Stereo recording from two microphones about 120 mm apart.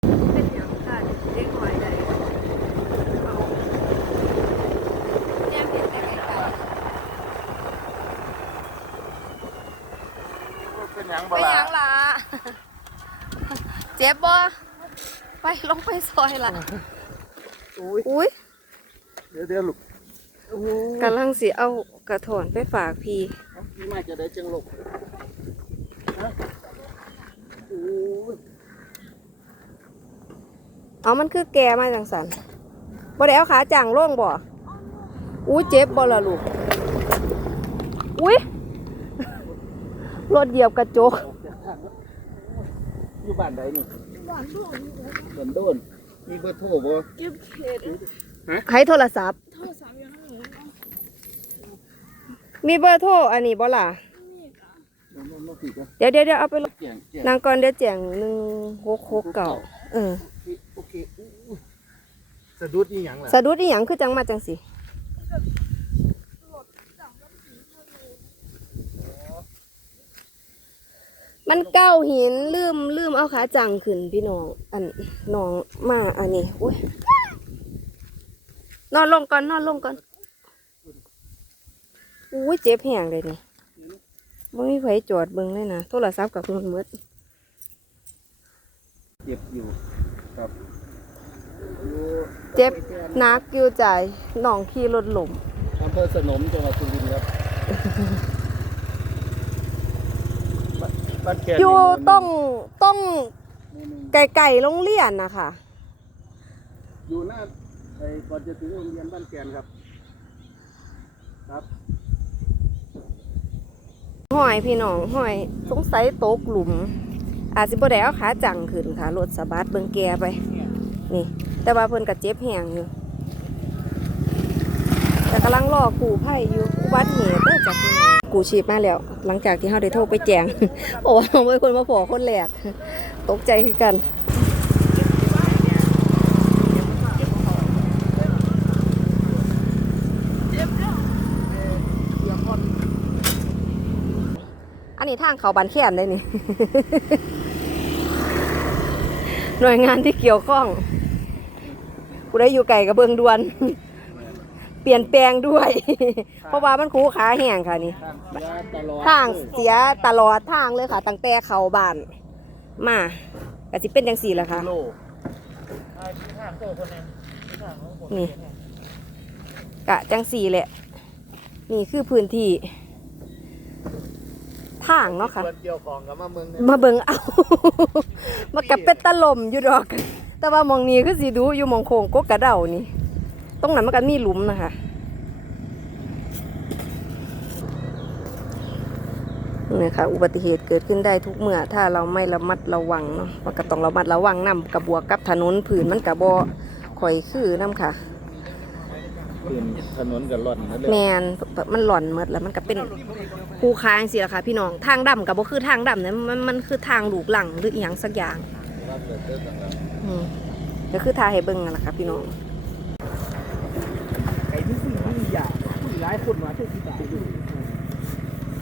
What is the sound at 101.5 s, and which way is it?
A woman's voice, 15° left (ahead or behind).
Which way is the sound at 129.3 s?
50° left (ahead or behind).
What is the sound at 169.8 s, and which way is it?
A woman's voice, 15° left (ahead or behind).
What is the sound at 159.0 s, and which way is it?
A woman's voice, 15° left (ahead or behind).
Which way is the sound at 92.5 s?
35° left (ahead or behind).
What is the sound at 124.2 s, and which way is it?
Vehicle, 30° left (ahead or behind).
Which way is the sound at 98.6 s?
45° left (ahead or behind).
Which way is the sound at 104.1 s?
20° left (ahead or behind).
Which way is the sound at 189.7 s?
30° left (ahead or behind).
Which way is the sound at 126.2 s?
30° left (ahead or behind).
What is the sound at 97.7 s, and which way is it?
Vehicle, 20° left (ahead or behind).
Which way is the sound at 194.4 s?
55° left (ahead or behind).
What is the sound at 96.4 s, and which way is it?
Speech, 45° right (ahead or behind).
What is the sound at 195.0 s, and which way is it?
Speech, 30° left (ahead or behind).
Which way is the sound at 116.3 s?
5° left (ahead or behind).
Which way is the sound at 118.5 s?
30° left (ahead or behind).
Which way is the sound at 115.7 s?
15° right (ahead or behind).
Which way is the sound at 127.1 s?
Centre (ahead or behind).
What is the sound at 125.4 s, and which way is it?
Speech, 20° left (ahead or behind).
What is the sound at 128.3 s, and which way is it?
Speech, 35° left (ahead or behind).